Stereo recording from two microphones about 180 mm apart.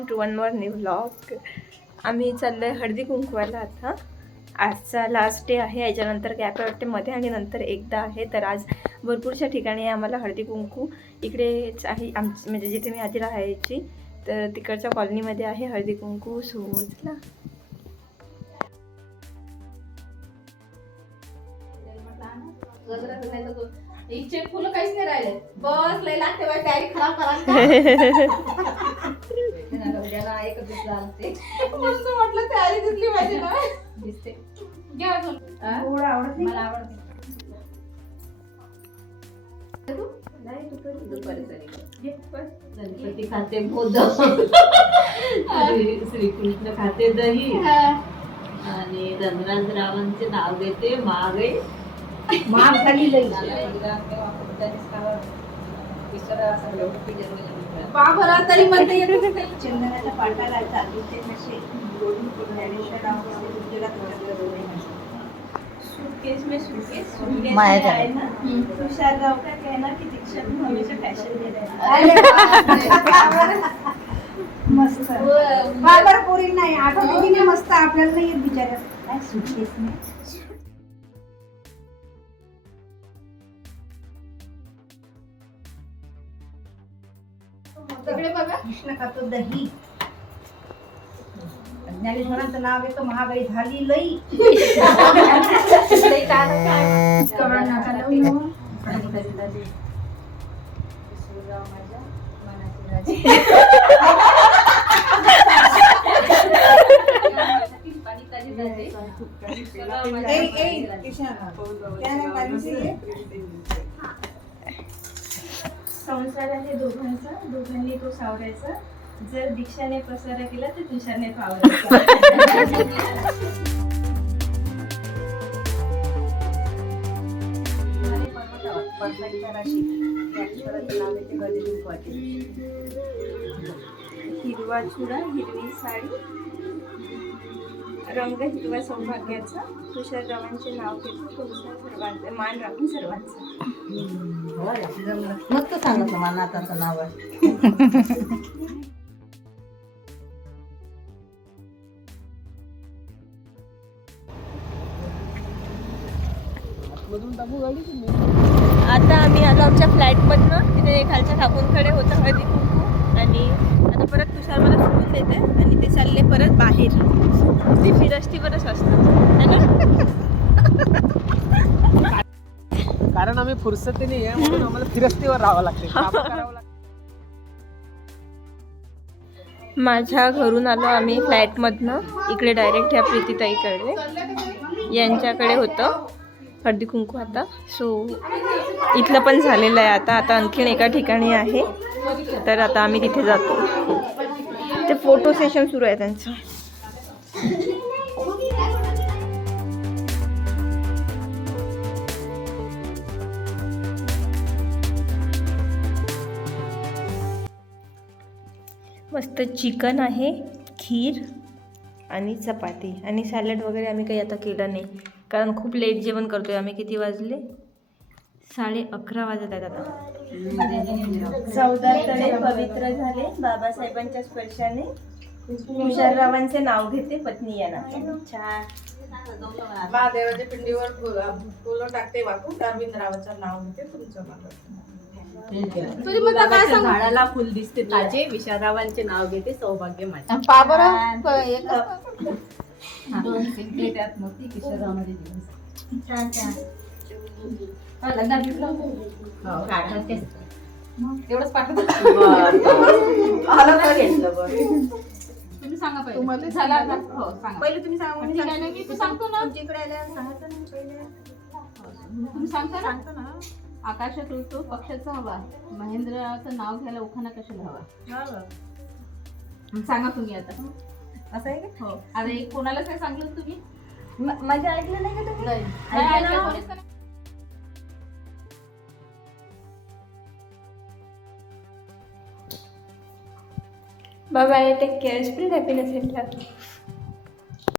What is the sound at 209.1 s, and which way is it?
A woman's voice, 5° right (ahead or behind).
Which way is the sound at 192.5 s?
10° right (ahead or behind).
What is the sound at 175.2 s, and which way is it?
Speech, 5° left (ahead or behind).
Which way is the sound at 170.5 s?
65° right (ahead or behind).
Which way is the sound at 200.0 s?
Centre (ahead or behind).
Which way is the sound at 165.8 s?
45° right (ahead or behind).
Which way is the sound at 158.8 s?
5° right (ahead or behind).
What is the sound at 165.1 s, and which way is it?
Speech, 25° right (ahead or behind).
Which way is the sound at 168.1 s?
Centre (ahead or behind).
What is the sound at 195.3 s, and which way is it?
A woman's voice, 5° left (ahead or behind).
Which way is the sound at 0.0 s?
5° right (ahead or behind).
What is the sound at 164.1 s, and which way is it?
Speech, 10° right (ahead or behind).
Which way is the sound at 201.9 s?
Centre (ahead or behind).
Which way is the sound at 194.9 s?
5° left (ahead or behind).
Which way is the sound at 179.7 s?
10° right (ahead or behind).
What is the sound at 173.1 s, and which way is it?
A child's voice, 15° right (ahead or behind).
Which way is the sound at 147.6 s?
5° right (ahead or behind).